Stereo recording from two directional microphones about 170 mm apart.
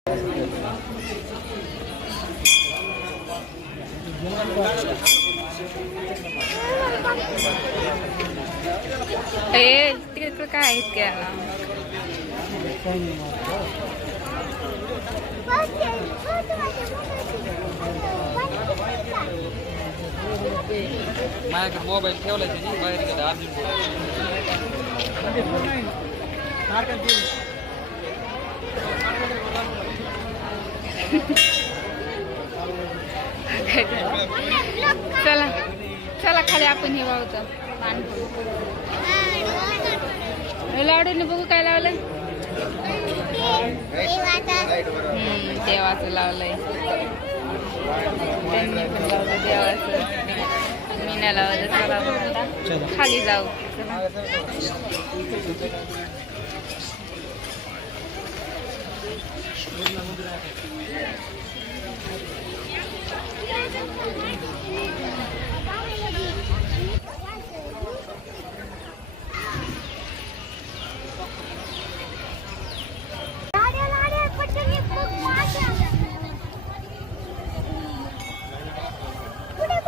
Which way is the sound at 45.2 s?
25° left (ahead or behind).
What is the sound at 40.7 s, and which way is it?
Speech, 25° left (ahead or behind).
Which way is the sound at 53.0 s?
10° left (ahead or behind).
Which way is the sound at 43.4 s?
10° right (ahead or behind).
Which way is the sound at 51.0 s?
Centre (ahead or behind).